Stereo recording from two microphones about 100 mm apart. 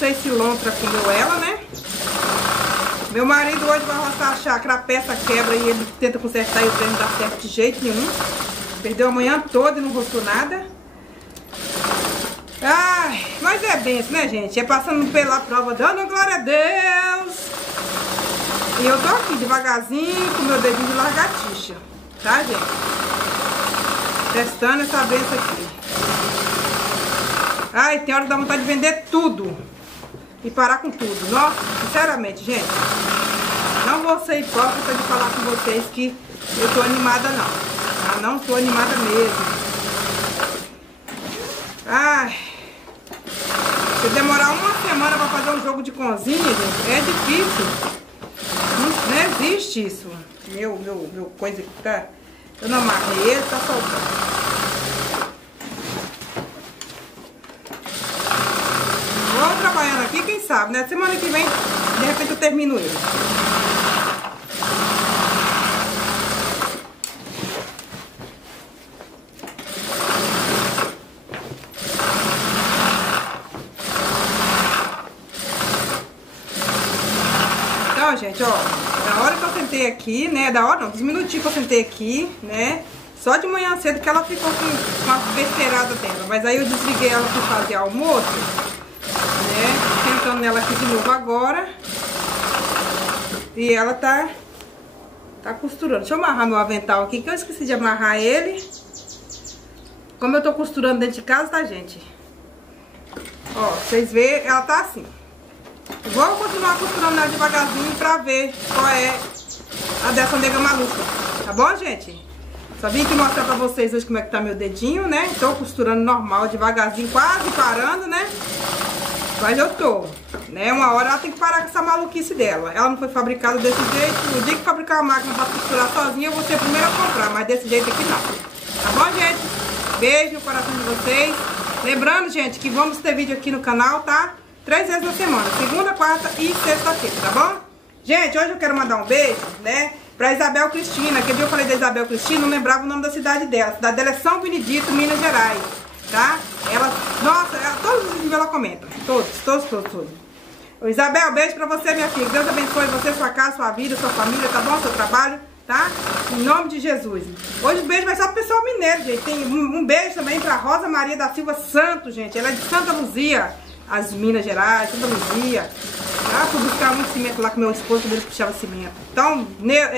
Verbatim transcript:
Não sei se lontra comeu ela, né? Meu marido hoje vai roçar a chácara, a peça quebra e ele tenta consertar e o trem não dá certo de jeito nenhum. Perdeu a manhã toda e não roçou nada. Ai, mas é benção, né, gente? É passando pela prova, dando glória a Deus. E eu tô aqui devagarzinho com meu dedinho de largatixa, tá, gente? Testando essa benção aqui. Ai, tem hora que dá vontade de vender tudo e parar com tudo. Nossa, sinceramente, gente, não vou ser hipócrita de falar com vocês que eu tô animada, não. Ah, não tô animada mesmo. Ai, se demorar uma semana pra fazer um jogo de cozinha, gente, é difícil. Não, não existe isso. Meu, meu, meu coisa que tá... Eu não amarrei ele, tá soltando. Vou trabalhando aqui, quem sabe, né? Semana que vem, de repente eu termino ele. Então, gente, ó, da hora que eu sentei aqui, né? Da hora não, dos minutinhos que eu sentei aqui, né? Só de manhã cedo que ela ficou com uma besteirada dela. Mas aí eu desliguei ela pra fazer almoço, né? Sentando nela aqui de novo agora. E ela tá, tá costurando. Deixa eu amarrar meu avental aqui, que eu esqueci de amarrar ele. Como eu tô costurando dentro de casa, tá, gente? Ó, vocês verem, ela tá assim. Vou continuar costurando ela devagarzinho pra ver qual é a dessa nega maluca. Tá bom, gente? Só vim aqui mostrar pra vocês hoje como é que tá meu dedinho, né? Tô costurando normal, devagarzinho, quase parando, né? Mas eu tô, né? Uma hora ela tem que parar com essa maluquice dela. Ela não foi fabricada desse jeito. No dia que fabricar uma máquina pra costurar sozinha, eu vou ser a primeira a comprar. Mas desse jeito aqui não. Tá bom, gente? Beijo no coração de vocês. Lembrando, gente, que vamos ter vídeo aqui no canal, tá? Três vezes na semana. Segunda, quarta e sexta-feira, tá bom? Gente, hoje eu quero mandar um beijo, né? Pra Isabel Cristina. Aquele dia eu falei da Isabel Cristina, não lembrava o nome da cidade dela. A cidade dela é São Benedito, Minas Gerais. Tá? Ela, nossa, ela, todos os vídeos ela comenta. Todos, todos, todos, todos. Ô, Isabel, beijo pra você, minha filha. Deus abençoe você, sua casa, sua vida, sua família, tá bom? Seu trabalho, tá? Em nome de Jesus. Hoje o beijo vai só pro pessoal mineiro, gente. Tem um, um beijo também pra Rosa Maria da Silva Santos, gente. Ela é de Santa Luzia, as Minas Gerais, Santa Luzia. Tá? Fui buscar muito cimento lá com meu esposo, quando ele puxava cimento. Então, ne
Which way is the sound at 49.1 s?
Centre (ahead or behind).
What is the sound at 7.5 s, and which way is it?
Speech, centre (ahead or behind).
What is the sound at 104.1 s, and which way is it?
A woman's voice, 5° right (ahead or behind).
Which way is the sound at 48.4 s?
15° left (ahead or behind).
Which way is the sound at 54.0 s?
15° left (ahead or behind).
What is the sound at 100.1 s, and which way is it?
A woman's voice, 5° right (ahead or behind).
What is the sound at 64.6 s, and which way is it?
Vehicle, 15° left (ahead or behind).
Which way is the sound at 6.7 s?
15° left (ahead or behind).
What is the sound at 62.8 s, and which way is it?
Speech, 15° left (ahead or behind).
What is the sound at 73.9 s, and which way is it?
Sewing machine, 15° left (ahead or behind).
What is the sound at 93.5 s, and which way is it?
A woman's voice, centre (ahead or behind).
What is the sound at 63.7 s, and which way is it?
Sewing machine, 15° left (ahead or behind).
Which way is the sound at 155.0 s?
5° right (ahead or behind).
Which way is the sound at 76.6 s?
15° left (ahead or behind).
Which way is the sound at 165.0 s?
15° left (ahead or behind).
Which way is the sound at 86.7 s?
10° left (ahead or behind).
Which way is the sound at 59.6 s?
5° left (ahead or behind).